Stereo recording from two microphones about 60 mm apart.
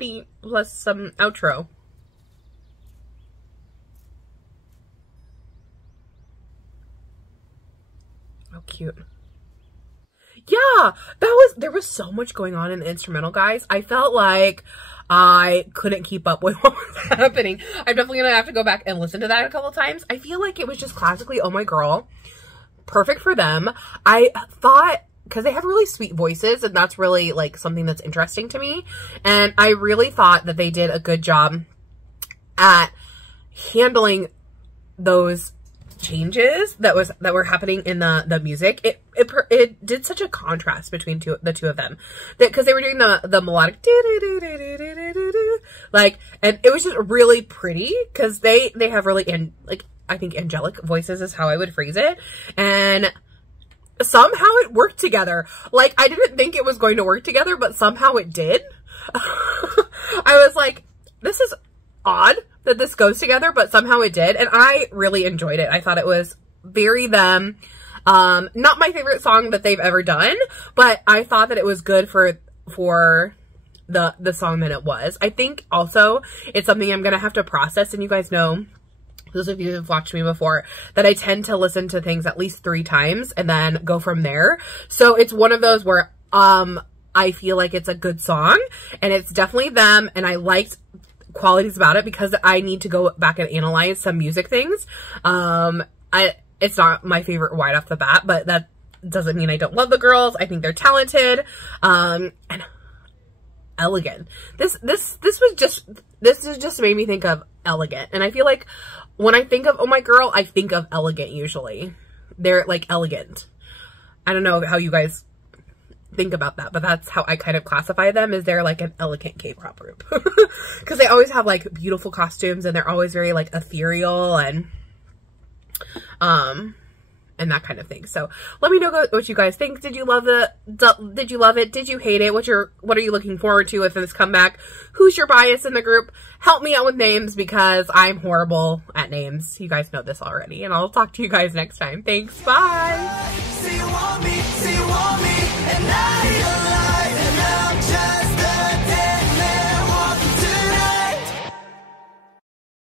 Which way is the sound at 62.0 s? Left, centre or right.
Right.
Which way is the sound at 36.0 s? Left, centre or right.
Right.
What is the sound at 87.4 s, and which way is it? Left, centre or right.
Speech, right.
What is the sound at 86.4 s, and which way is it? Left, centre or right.
Speech, right.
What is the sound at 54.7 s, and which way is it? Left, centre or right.
A woman's voice, right.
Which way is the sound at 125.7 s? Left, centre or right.
Right.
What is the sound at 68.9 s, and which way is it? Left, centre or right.
Speech, right.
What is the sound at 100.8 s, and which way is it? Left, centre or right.
Speech, right.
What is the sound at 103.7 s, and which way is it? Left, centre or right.
Speech, right.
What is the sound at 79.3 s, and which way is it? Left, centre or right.
Speech, right.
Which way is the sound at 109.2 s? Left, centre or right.
Right.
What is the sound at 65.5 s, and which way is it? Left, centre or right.
Speech, right.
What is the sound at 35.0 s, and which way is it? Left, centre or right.
A woman's voice, right.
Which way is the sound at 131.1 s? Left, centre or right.
Right.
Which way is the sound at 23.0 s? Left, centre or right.
Right.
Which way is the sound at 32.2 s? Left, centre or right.
Right.